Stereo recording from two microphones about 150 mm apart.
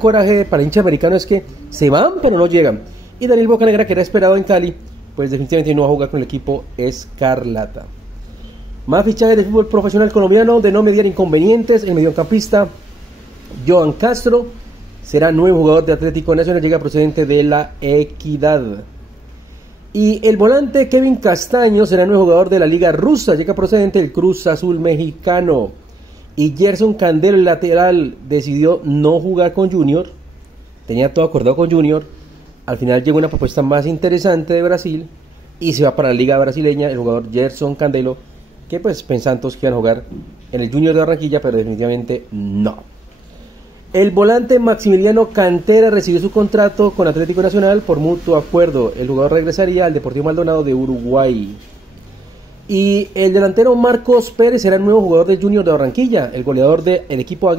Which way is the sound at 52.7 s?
20° right (ahead or behind).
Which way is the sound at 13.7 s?
20° right (ahead or behind).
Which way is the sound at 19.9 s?
20° right (ahead or behind).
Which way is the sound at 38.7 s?
20° right (ahead or behind).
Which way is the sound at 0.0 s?
30° right (ahead or behind).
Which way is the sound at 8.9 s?
25° right (ahead or behind).